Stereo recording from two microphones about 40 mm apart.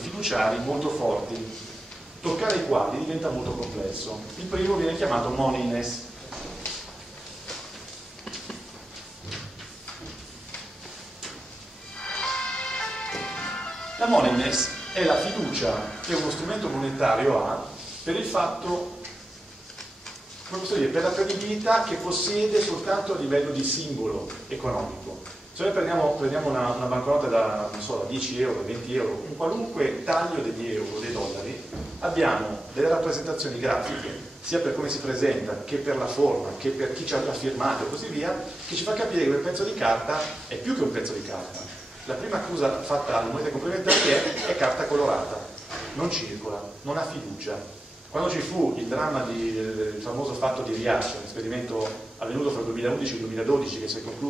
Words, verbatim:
fiduciari molto forti, toccare i quali diventa molto complesso. Il primo viene chiamato moneyness. La moneyness è la fiducia che uno strumento monetario ha per il fatto, come posso dire, per la credibilità che possiede soltanto a livello di simbolo economico. Se noi prendiamo, prendiamo una, una banconota da, non so, da dieci euro, venti euro, un qualunque taglio degli euro, dei dollari, abbiamo delle rappresentazioni grafiche, sia per come si presenta, che per la forma, che per chi ci ha firmato e così via, che ci fa capire che quel pezzo di carta è più che un pezzo di carta. La prima accusa fatta alle monete complementari è, è carta colorata, non circola, non ha fiducia. Quando ci fu il dramma di, del famoso fatto di Riace, un esperimento avvenuto fra il duemilaundici e il duemiladodici che si è concluso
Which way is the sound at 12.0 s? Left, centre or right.
Left.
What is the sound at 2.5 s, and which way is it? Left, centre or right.
Speech, centre.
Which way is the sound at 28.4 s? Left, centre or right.
Centre.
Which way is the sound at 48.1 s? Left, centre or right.
Centre.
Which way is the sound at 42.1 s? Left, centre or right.
Centre.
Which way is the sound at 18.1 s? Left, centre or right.
Centre.